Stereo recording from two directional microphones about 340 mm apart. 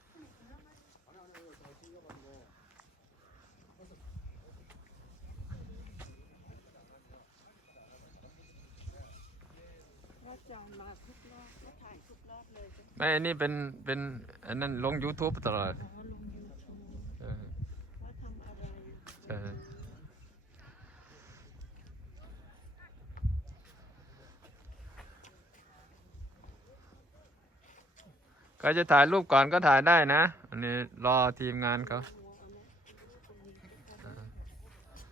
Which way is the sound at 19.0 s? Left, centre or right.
Centre.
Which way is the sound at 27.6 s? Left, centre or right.
Left.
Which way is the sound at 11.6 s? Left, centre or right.
Left.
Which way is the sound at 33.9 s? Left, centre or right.
Left.